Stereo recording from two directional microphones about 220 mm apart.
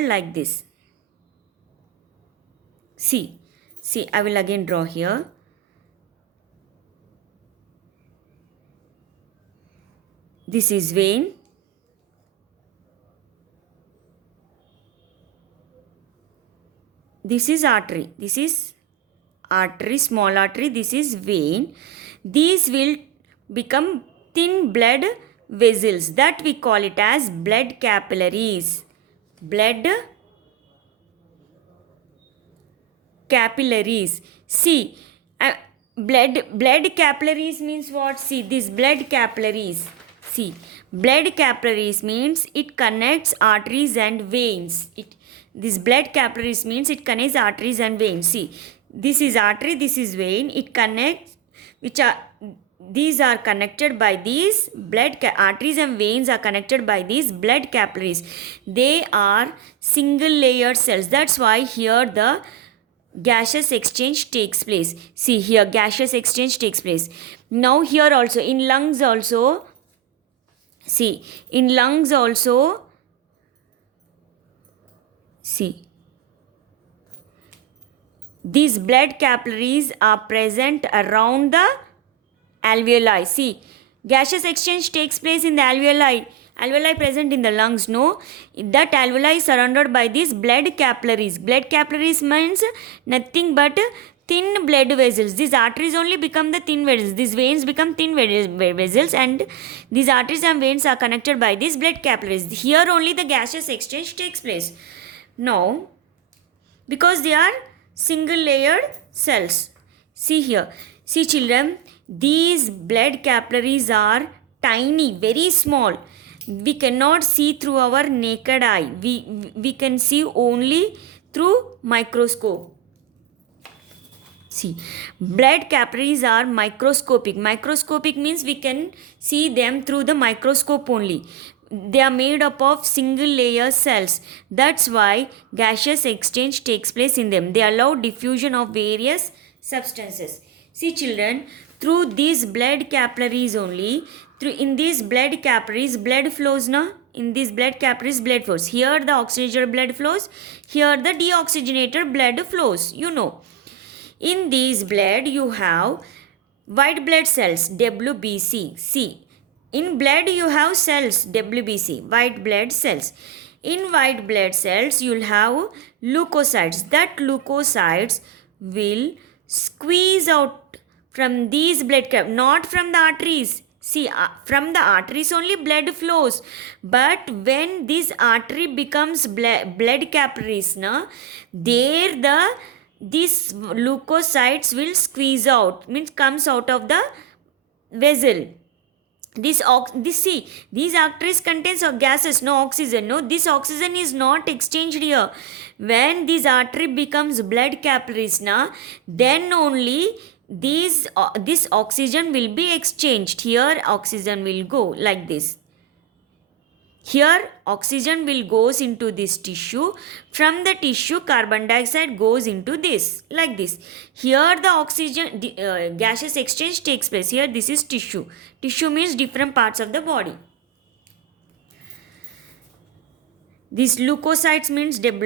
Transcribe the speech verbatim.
like this. See, see, I will again draw here. This is vein. This is artery. This is artery, small artery. This is vein. These will become thin blood vessels. That we call it as blood capillaries. Blood capillaries. See, uh, blood, blood capillaries means what? See, this blood capillaries. See, blood capillaries means it connects arteries and veins. It, this blood capillaries means it connects arteries and veins. See, this is artery, this is vein. It connects, which are, these are connected by these blood, arteries and veins are connected by these blood capillaries. They are single layered cells. That's why here the gaseous exchange takes place. See, here gaseous exchange takes place. Now here also, in lungs also, see, in lungs also, see, these blood capillaries are present around the alveoli. See, gaseous exchange takes place in the alveoli. Alveoli present in the lungs, no? That alveoli is surrounded by these blood capillaries. Blood capillaries means nothing but thin blood vessels. These arteries only become the thin vessels. These veins become thin vessels, and these arteries and veins are connected by these blood capillaries. Here only the gaseous exchange takes place. Now, because they are single layered cells. See here. See children, these blood capillaries are tiny, very small. We cannot see through our naked eye. We, we can see only through microscope. See, blood capillaries are microscopic. Microscopic means we can see them through the microscope only. They are made up of single layer cells. That's why gaseous exchange takes place in them. They allow diffusion of various substances. See children, through these blood capillaries only, through in these blood capillaries, blood flows na? In these blood capillaries, blood flows. Here the oxygenated blood flows. Here the deoxygenated blood flows. You know. In these blood, you have white blood cells, W B C. See, in blood you have cells, W B C, white blood cells. In white blood cells, you will have leukocytes. That leukocytes will squeeze out from these blood capillaries, not from the arteries. See, uh, from the arteries only blood flows. But when this artery becomes blood, blood capillaries, na, there the these leukocytes will squeeze out, means comes out of the vessel. This, this see, these arteries contains gases, no oxygen. No, this oxygen is not exchanged here. When this artery becomes blood capillaries, na, then only these, uh, this oxygen will be exchanged. Here oxygen will go like this. Here oxygen will goes into this tissue. From the tissue carbon dioxide goes into this like this. Here the oxygen uh, gaseous exchange takes place. Here this is tissue. Tissue means different parts of the body. These leukocytes means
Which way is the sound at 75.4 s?
45° right (ahead or behind).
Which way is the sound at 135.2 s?
50° right (ahead or behind).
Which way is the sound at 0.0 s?
50° right (ahead or behind).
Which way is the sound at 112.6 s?
50° right (ahead or behind).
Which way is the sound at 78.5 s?
45° right (ahead or behind).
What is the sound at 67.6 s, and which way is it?
A woman's voice, 45° right (ahead or behind).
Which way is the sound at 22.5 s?
50° right (ahead or behind).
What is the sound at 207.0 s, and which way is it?
A woman's voice, 50° right (ahead or behind).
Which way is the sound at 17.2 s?
50° right (ahead or behind).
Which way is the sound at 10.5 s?
50° right (ahead or behind).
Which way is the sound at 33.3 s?
45° right (ahead or behind).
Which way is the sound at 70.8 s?
45° right (ahead or behind).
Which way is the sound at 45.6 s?
45° right (ahead or behind).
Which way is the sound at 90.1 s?
45° right (ahead or behind).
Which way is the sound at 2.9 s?
50° right (ahead or behind).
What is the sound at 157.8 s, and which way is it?
A woman's voice, 50° right (ahead or behind).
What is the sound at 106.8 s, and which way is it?
A woman's voice, 50° right (ahead or behind).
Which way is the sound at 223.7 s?
50° right (ahead or behind).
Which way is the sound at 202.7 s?
50° right (ahead or behind).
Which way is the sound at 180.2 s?
45° right (ahead or behind).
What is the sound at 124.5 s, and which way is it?
A woman's voice, 50° right (ahead or behind).